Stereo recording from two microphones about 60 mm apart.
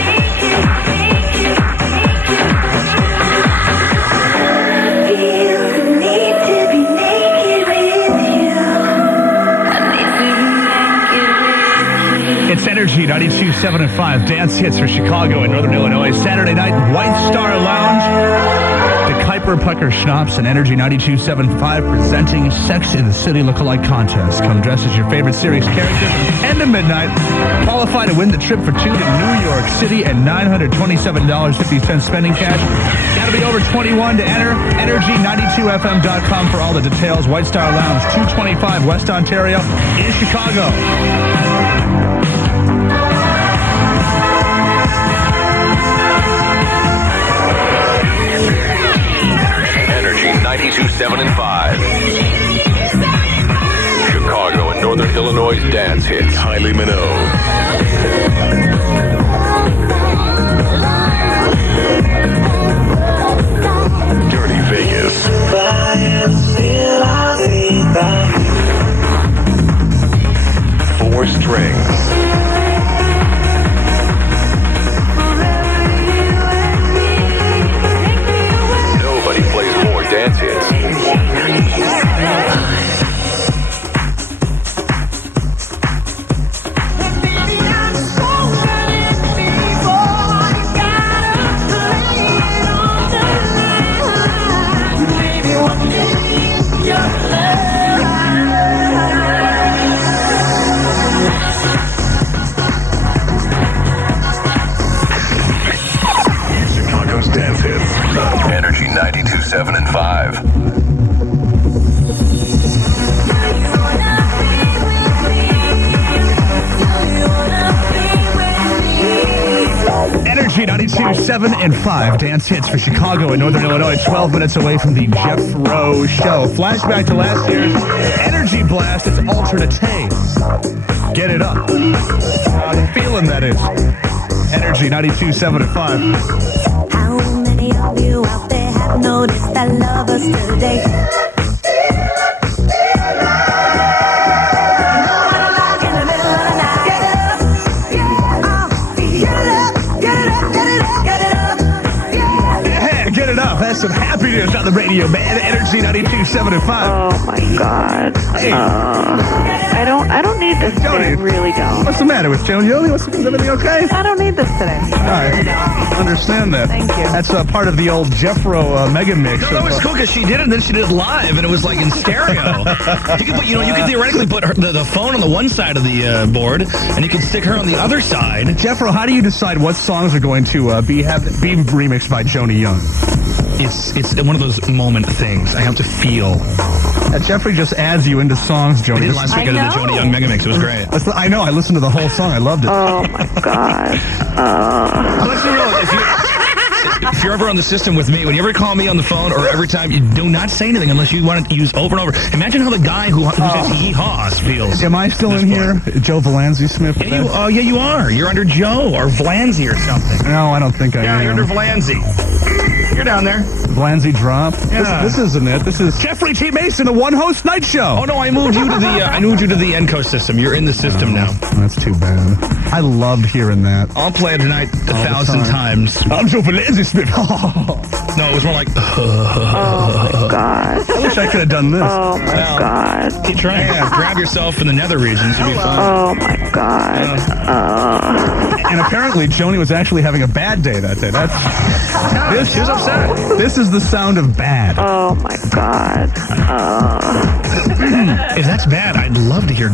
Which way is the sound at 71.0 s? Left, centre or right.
Right.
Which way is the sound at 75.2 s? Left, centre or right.
Right.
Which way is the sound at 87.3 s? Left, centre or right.
Right.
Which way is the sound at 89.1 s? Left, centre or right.
Right.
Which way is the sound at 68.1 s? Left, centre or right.
Right.